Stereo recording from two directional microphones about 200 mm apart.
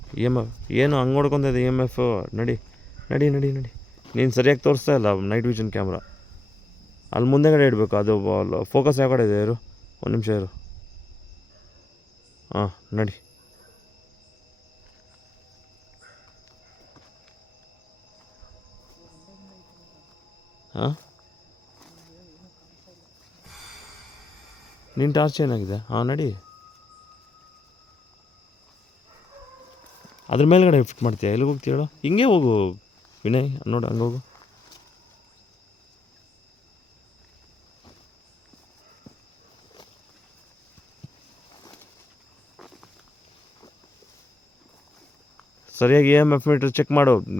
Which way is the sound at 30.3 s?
30° left (ahead or behind).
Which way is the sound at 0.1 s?
5° left (ahead or behind).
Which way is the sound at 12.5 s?
15° left (ahead or behind).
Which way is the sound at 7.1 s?
15° left (ahead or behind).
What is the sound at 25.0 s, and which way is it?
Speech, 20° left (ahead or behind).